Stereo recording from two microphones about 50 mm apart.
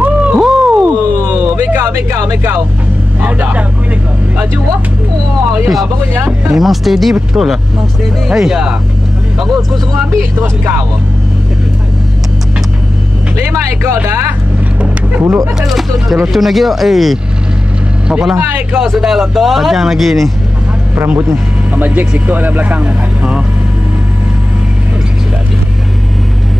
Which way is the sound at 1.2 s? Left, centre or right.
Right.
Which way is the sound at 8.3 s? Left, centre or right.
Centre.